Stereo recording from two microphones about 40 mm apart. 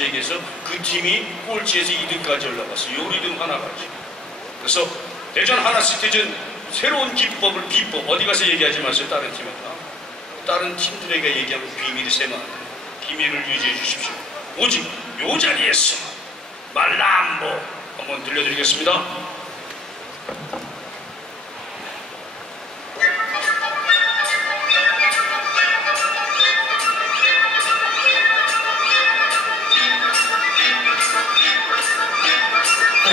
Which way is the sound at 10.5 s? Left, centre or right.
Left.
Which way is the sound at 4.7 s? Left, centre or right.
Left.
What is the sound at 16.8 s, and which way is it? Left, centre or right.
A man's voice, centre.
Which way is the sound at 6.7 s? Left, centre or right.
Left.